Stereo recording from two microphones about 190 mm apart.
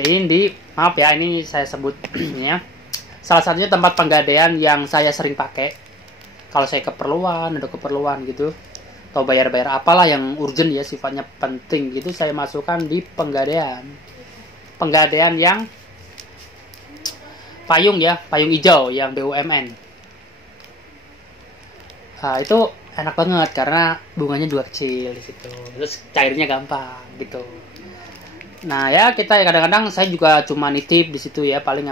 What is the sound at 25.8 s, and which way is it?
A man's voice, 30° left (ahead or behind).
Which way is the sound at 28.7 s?
20° left (ahead or behind).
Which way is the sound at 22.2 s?
15° left (ahead or behind).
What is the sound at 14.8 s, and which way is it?
Speech, 20° left (ahead or behind).